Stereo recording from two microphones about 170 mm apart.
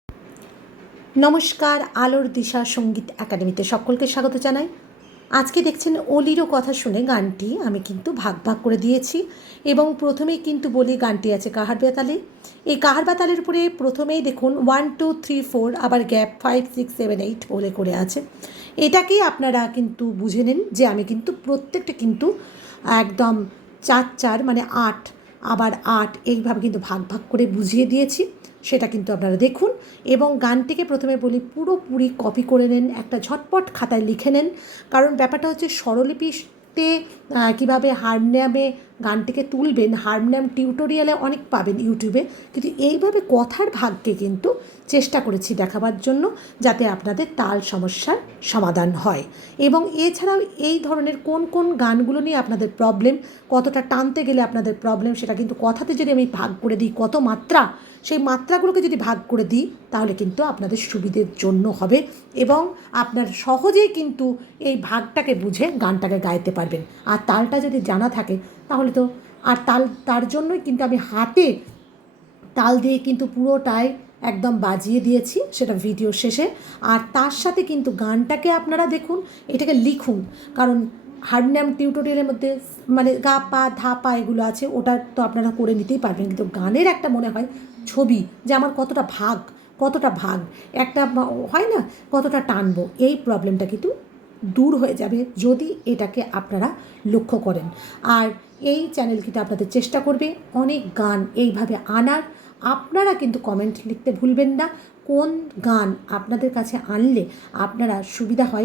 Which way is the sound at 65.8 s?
25° left (ahead or behind).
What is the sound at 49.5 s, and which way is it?
A woman's voice, 20° left (ahead or behind).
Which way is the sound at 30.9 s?
20° left (ahead or behind).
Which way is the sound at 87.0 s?
15° left (ahead or behind).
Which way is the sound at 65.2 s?
10° left (ahead or behind).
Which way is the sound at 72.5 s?
20° left (ahead or behind).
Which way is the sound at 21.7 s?
15° left (ahead or behind).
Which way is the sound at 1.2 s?
20° left (ahead or behind).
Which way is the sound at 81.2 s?
20° left (ahead or behind).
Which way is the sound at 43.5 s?
20° left (ahead or behind).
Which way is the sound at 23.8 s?
15° left (ahead or behind).